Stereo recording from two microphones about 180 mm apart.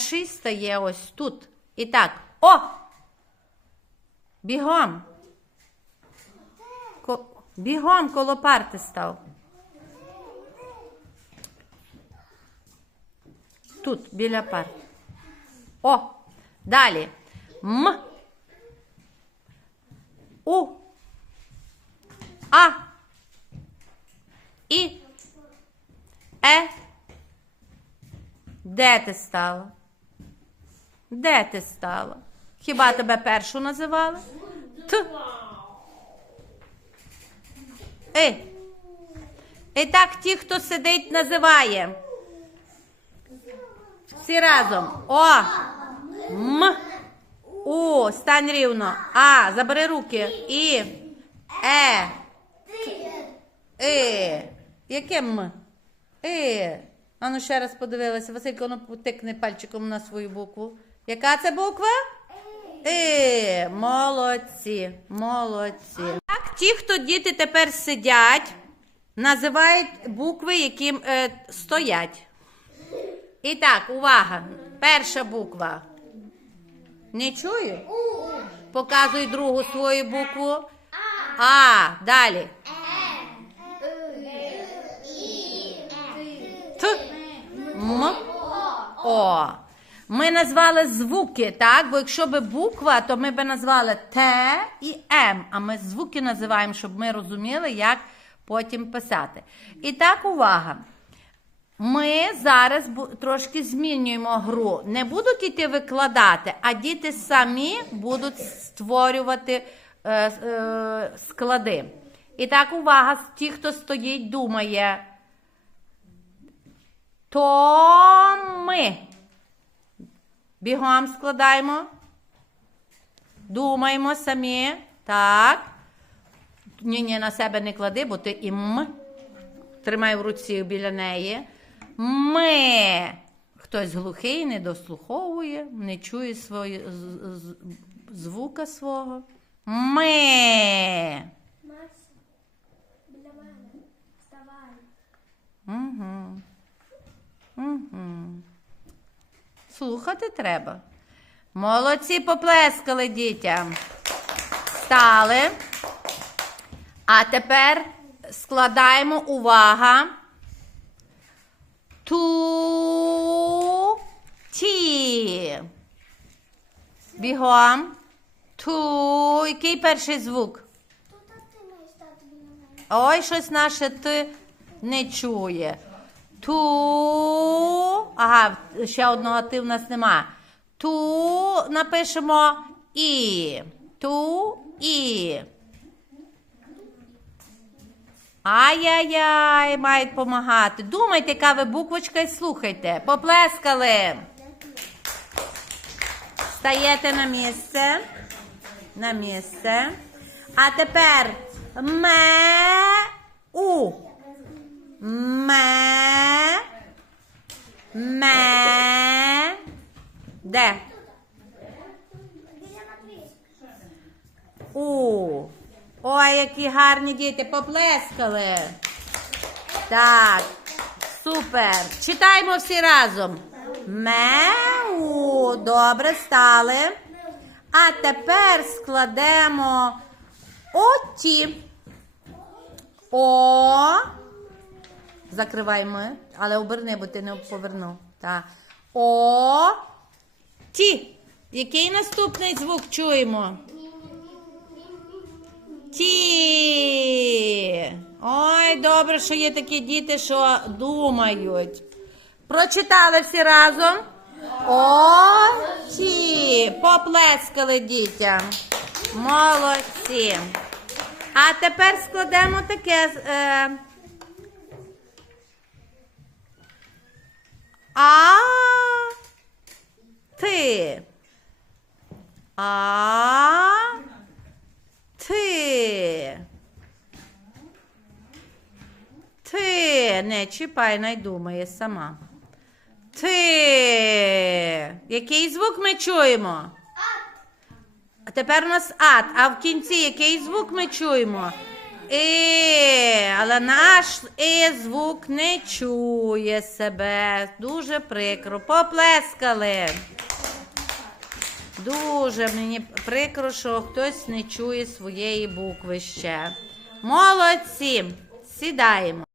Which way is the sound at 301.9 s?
Centre (ahead or behind).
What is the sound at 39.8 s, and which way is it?
A woman's voice, centre (ahead or behind).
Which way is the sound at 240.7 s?
40° right (ahead or behind).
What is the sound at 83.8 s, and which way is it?
Child singing, 70° right (ahead or behind).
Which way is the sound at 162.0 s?
5° left (ahead or behind).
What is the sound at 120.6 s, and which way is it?
A woman's voice, 5° right (ahead or behind).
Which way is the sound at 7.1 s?
10° left (ahead or behind).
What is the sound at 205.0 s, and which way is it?
Speech, 15° right (ahead or behind).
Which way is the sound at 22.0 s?
5° left (ahead or behind).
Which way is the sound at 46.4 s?
Centre (ahead or behind).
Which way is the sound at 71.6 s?
Centre (ahead or behind).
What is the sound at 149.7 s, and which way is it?
A woman's voice, centre (ahead or behind).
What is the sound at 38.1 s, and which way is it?
A woman's voice, centre (ahead or behind).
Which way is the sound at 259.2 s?
5° right (ahead or behind).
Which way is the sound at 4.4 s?
5° left (ahead or behind).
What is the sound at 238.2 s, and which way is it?
Speech, 20° right (ahead or behind).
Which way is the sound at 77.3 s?
15° right (ahead or behind).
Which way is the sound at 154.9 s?
Centre (ahead or behind).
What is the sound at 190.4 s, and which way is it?
A woman's voice, centre (ahead or behind).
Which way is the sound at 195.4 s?
90° right.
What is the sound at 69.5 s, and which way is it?
A woman's voice, 15° right (ahead or behind).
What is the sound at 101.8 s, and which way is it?
A woman's voice, centre (ahead or behind).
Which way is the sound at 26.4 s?
5° left (ahead or behind).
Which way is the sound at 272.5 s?
Centre (ahead or behind).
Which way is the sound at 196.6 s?
5° right (ahead or behind).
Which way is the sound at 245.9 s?
40° right (ahead or behind).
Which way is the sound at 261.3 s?
5° right (ahead or behind).